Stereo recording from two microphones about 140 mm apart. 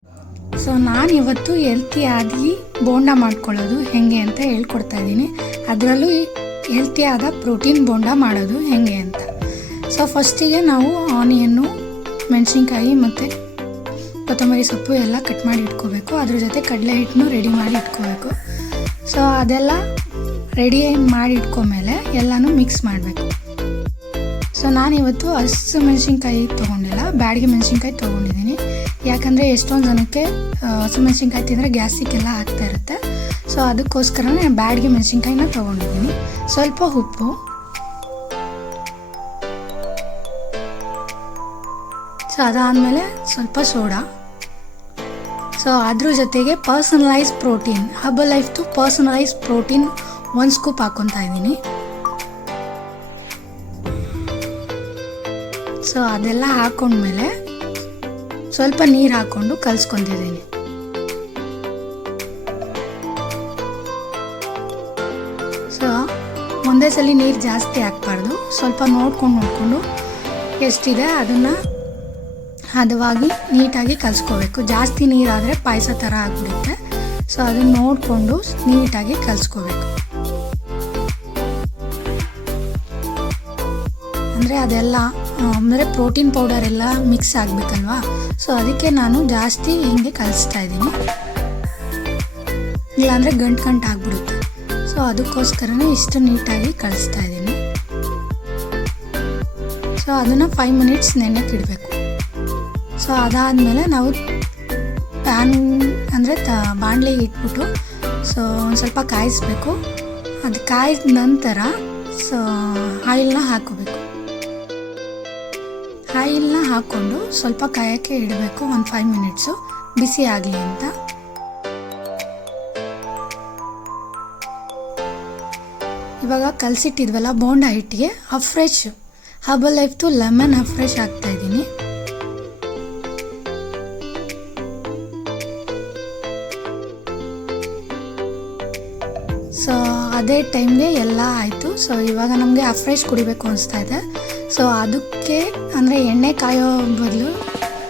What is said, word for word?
So ನಾನಿವತ್ತು ಹೆಲ್ತಿಯಾಗಿ ಬೋಂಡ ಮಾಡ್ಕೊಳ್ಳೋದು ಹೇಗೆ ಅಂತ ಹೇಳ್ಕೊಡ್ತಾ ಇದ್ದೀನಿ. ಅದರಲ್ಲೂ ಹೆಲ್ತಿಯಾದ ಪ್ರೋಟೀನ್ ಬೋಂಡ ಮಾಡೋದು ಹೇಗೆ ಅಂತ. ಸೊ ಫಸ್ಟಿಗೆ ನಾವು ಆನಿಯನ್ನು, ಮೆಣಸಿನ್ಕಾಯಿ ಮತ್ತು ಕೊತ್ತಂಬರಿ ಸೊಪ್ಪು ಎಲ್ಲ ಕಟ್ ಮಾಡಿ ಇಟ್ಕೋಬೇಕು. ಅದ್ರ ಜೊತೆ ಕಡಲೆ ಹಿಟ್ಟನ್ನು ರೆಡಿ ಮಾಡಿ ಇಟ್ಕೋಬೇಕು. ಸೊ ಅದೆಲ್ಲ ರೆಡಿ ಮಾಡಿ ಇಟ್ಕೊಂಡ್ಮೇಲೆ ಎಲ್ಲನೂ ಮಿಕ್ಸ್ ಮಾಡಬೇಕು. ಸೊ ನಾನಿವತ್ತು ಹಸಿ ಮೆಣಸಿನ್ಕಾಯಿ ತೊಗೊಂಡಿಲ್ಲ, ಬ್ಯಾಡಿಗೆ ಮೆಣಸಿನ್ಕಾಯಿ ತೊಗೊಂಡಿದ್ದೀನಿ. ಯಾಕಂದರೆ ಎಷ್ಟೊಂದು ಜನಕ್ಕೆ ಹಸಿ ಮೆಣಸಿನ್ಕಾಯಿ ತಿಂದರೆ ಗ್ಯಾಸ್ಟಿಕ್ಕೆಲ್ಲ ಆಗ್ತಾ ಇರುತ್ತೆ. ಸೊ ಅದಕ್ಕೋಸ್ಕರನೇ ಬ್ಯಾಡಿಗೆ ಮೆಣಸಿನ್ಕಾಯಿನ ತೊಗೊಂಡಿದ್ದೀನಿ. ಸ್ವಲ್ಪ ಉಪ್ಪು, ಸೊ ಅದಾದಮೇಲೆ ಸ್ವಲ್ಪ ಸೋಡಾ. ಸೊ ಅದ್ರ ಜೊತೆಗೆ personalise protein, herbal ಲೈಫ್ದು personalise protein ಒಂದು ಸ್ಕೂಪ್ ಹಾಕ್ಕೊತಾ ಇದ್ದೀನಿ. ಸೊ ಅದೆಲ್ಲ ಹಾಕೊಂಡ್ಮೇಲೆ ಸ್ವಲ್ಪ ನೀರು ಹಾಕ್ಕೊಂಡು ಕಲಿಸ್ಕೊತಿದ್ದೀನಿ. ಸೊ ಒಂದೇ ಸಲ ನೀರು ಜಾಸ್ತಿ ಹಾಕ್ಬಾರ್ದು, ಸ್ವಲ್ಪ ನೋಡ್ಕೊಂಡು ನೋಡಿಕೊಂಡು ಎಷ್ಟಿದೆ ಅದನ್ನು ಹದವಾಗಿ ನೀಟಾಗಿ ಕಲಿಸ್ಕೋಬೇಕು. ಜಾಸ್ತಿ ನೀರಾದರೆ ಪಾಯಸ ಥರ ಆಗಿಬಿಡುತ್ತೆ. ಸೊ ಅದನ್ನು ನೋಡಿಕೊಂಡು ನೀಟಾಗಿ ಕಲಿಸ್ಕೋಬೇಕು. ಅಂದರೆ ಅದೆಲ್ಲ ಅಂದರೆ ಪ್ರೋಟೀನ್ ಪೌಡರ್ ಎಲ್ಲ ಮಿಕ್ಸ್ ಆಗಬೇಕಲ್ವಾ. ಸೊ ಅದಕ್ಕೆ ನಾನು ಜಾಸ್ತಿ ಹಿಂಗೆ ಕಲಿಸ್ತಾ ಇದ್ದೀನಿ, ಇಲ್ಲಾಂದರೆ ಗಂಟು ಗಂಟು ಆಗಿಬಿಡುತ್ತೆ. ಸೊ ಅದಕ್ಕೋಸ್ಕರನೇ ಇಷ್ಟು ನೀಟಾಗಿ ಕಲಿಸ್ತಾ ಇದ್ದೀನಿ. ಸೊ ಅದನ್ನು ಫೈವ್ ಮಿನಿಟ್ಸ್ ನೆನೆಕ್ಕೆ ಇಡಬೇಕು. ಸೊ ಅದಾದಮೇಲೆ ನಾವು ಪ್ಯಾನ್ ಅಂದರೆ ತ ಬಾಣಲೆಗೆ ಇಟ್ಬಿಟ್ಟು ಸೊ ಒಂದು ಸ್ವಲ್ಪ ಕಾಯಿಸ್ಬೇಕು. ಅದು ಕಾಯಿದ ನಂತರ ಸೊ ಆಯಿಲ್ನ ಹಾಕೋಬೇಕು. ಆಯಿಲ್ನ ಹಾಕ್ಕೊಂಡು ಸ್ವಲ್ಪ ಕಾಯೋಕ್ಕೆ ಇಡಬೇಕು, ಒಂದು ಫೈವ್ ಮಿನಿಟ್ಸು ಬಿಸಿ ಆಗಲಿ ಅಂತ. ಇವಾಗ ಕಲಸಿಟ್ಟಿದ್ವಲ್ಲ ಬೋಂಡ ಹಿಟ್ಟಿಗೆ ಅಫ್ರೆಶ್ ಹರ್ಬಲ್ ಲೈಫ್ದು ಲೆಮನ್ ಅಫ್ರೆಶ್ ಹಾಕ್ತಾಯಿದ್ದೀನಿ. ಸೊ ಅದೇ ಟೈಮ್ಗೆ ಎಲ್ಲ ಆಯಿತು. ಸೊ ಇವಾಗ ನಮಗೆ ಅಫ್ರೆಶ್ ಕುಡಿಬೇಕು ಅನಿಸ್ತಾ ಇದೆ. ಸೊ ಅದಕ್ಕೆ ಅಂದರೆ ಎಣ್ಣೆ ಕಾಯೋ ಬದಲು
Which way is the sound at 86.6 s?
20° left (ahead or behind).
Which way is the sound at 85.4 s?
Centre (ahead or behind).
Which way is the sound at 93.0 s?
15° left (ahead or behind).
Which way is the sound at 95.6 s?
20° left (ahead or behind).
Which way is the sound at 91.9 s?
Centre (ahead or behind).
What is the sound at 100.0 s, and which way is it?
Speech, 20° left (ahead or behind).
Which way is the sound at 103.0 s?
20° left (ahead or behind).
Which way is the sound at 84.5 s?
20° left (ahead or behind).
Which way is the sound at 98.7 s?
Centre (ahead or behind).